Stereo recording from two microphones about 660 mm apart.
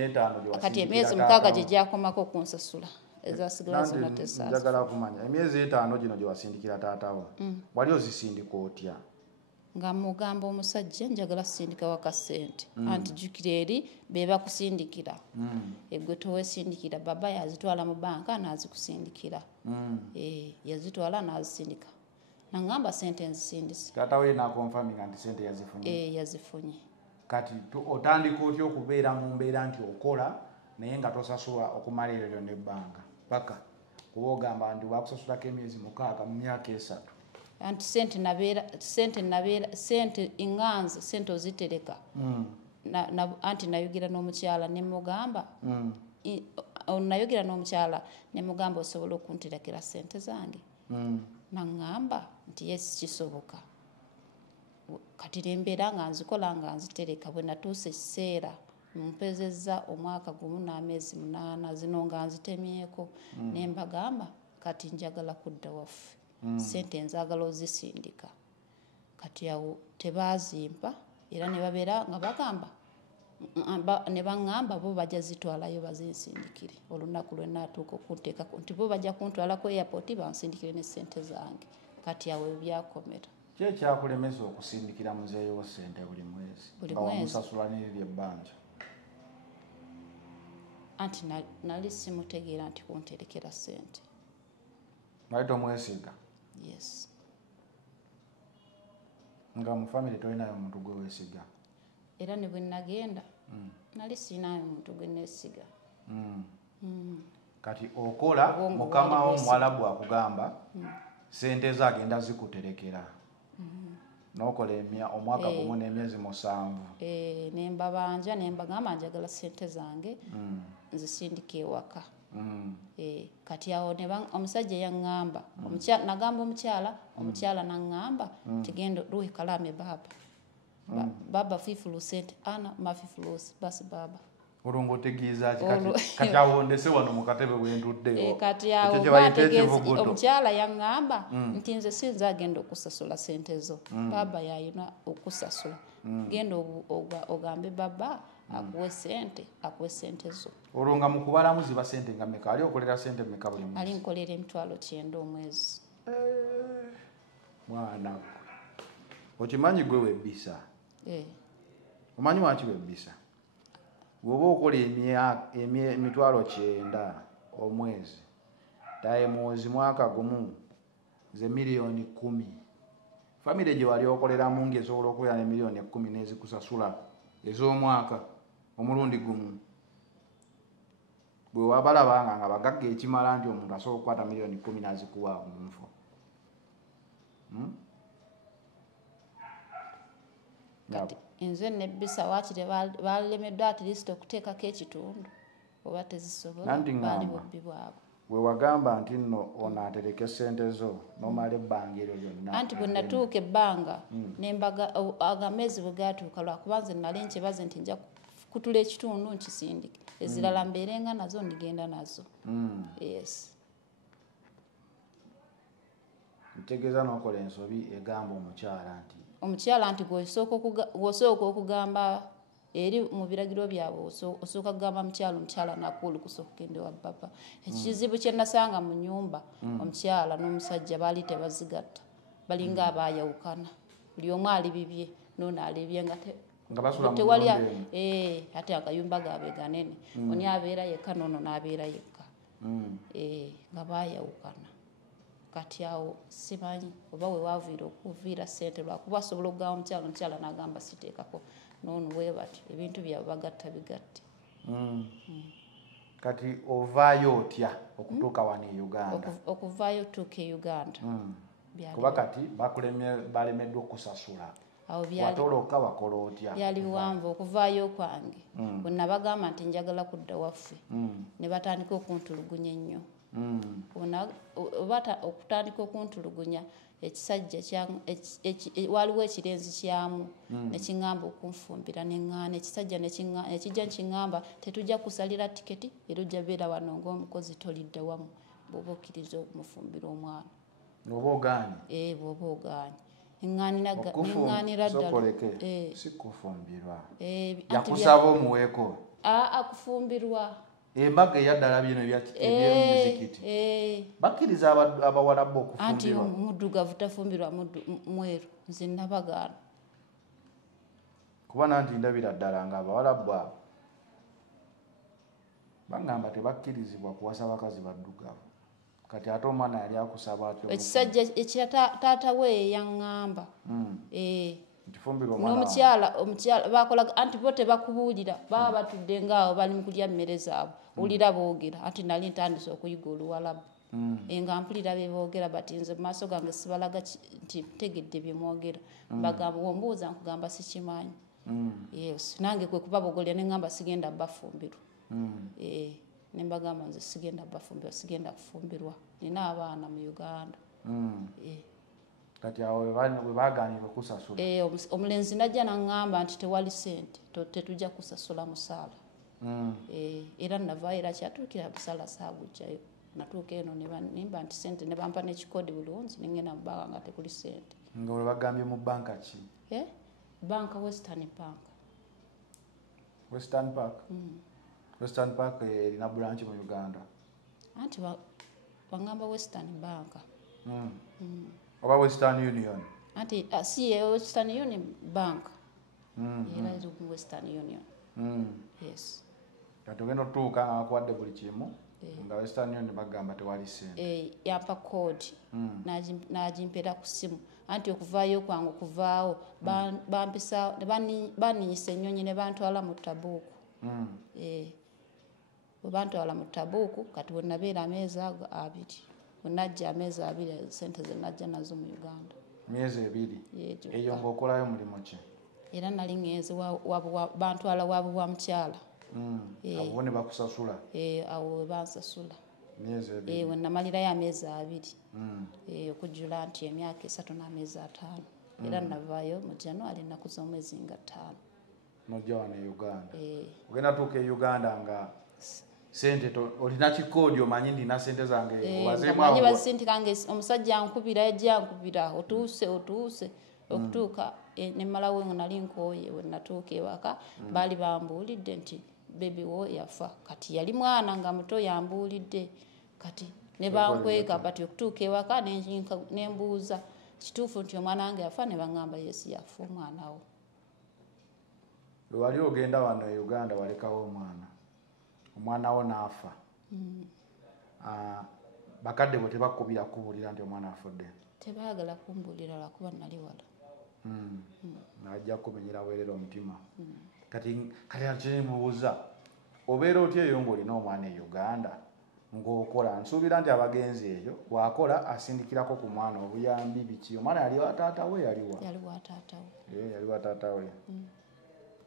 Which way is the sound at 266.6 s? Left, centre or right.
Left.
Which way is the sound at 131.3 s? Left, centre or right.
Left.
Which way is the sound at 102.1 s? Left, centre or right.
Left.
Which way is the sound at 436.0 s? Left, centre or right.
Right.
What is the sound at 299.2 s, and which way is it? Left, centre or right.
Speech, left.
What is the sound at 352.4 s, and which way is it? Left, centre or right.
Speech, right.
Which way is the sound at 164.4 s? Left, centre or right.
Right.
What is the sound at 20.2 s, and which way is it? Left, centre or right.
A woman's voice, left.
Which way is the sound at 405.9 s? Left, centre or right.
Left.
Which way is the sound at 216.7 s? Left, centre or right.
Right.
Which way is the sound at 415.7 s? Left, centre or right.
Left.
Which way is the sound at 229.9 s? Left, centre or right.
Left.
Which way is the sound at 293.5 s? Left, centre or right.
Left.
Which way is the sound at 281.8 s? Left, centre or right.
Left.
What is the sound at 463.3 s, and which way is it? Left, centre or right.
Speech, right.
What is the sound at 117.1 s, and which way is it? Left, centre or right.
Speech, left.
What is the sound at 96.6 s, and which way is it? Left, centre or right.
Speech, left.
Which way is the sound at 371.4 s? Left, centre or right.
Left.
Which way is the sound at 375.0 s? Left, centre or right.
Right.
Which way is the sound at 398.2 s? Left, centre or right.
Left.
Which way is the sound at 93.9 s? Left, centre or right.
Left.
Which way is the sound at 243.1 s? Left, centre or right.
Left.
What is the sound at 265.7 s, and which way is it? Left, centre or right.
Speech, right.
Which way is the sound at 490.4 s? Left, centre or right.
Right.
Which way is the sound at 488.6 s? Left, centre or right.
Left.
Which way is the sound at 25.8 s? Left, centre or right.
Left.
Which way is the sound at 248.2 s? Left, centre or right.
Left.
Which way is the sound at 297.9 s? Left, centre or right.
Right.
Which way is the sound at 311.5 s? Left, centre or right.
Right.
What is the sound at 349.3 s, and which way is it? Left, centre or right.
A woman's voice, left.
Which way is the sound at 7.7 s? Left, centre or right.
Right.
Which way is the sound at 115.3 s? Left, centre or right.
Right.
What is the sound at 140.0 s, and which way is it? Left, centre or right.
Speech, left.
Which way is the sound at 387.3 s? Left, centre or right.
Left.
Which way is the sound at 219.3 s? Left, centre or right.
Left.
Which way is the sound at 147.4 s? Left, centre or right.
Left.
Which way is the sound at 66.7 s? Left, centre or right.
Left.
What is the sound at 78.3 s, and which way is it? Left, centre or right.
A woman's voice, left.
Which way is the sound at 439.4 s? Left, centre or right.
Left.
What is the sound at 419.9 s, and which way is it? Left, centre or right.
Speech, right.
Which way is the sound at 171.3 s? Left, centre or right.
Right.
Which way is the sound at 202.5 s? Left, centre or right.
Left.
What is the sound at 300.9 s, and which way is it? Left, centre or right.
A man's voice, right.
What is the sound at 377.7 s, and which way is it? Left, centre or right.
A woman's voice, left.